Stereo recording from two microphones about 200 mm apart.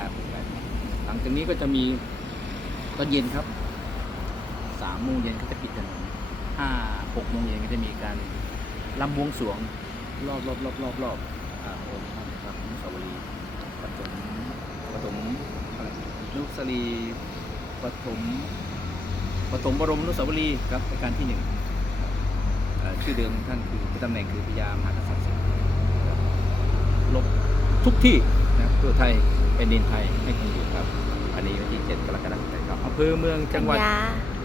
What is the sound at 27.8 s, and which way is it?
Speech, 15° right (ahead or behind).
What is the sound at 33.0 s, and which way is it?
Speech, 10° right (ahead or behind).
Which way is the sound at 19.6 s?
15° right (ahead or behind).